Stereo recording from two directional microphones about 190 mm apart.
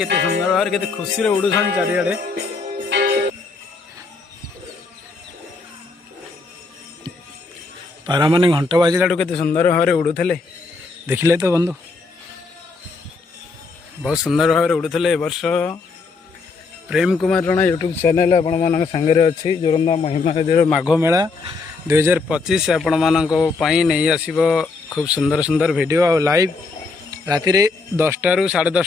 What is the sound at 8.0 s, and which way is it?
Speech, 25° right (ahead or behind).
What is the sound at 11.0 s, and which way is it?
Speech, 10° right (ahead or behind).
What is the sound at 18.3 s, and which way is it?
Speech, 30° left (ahead or behind).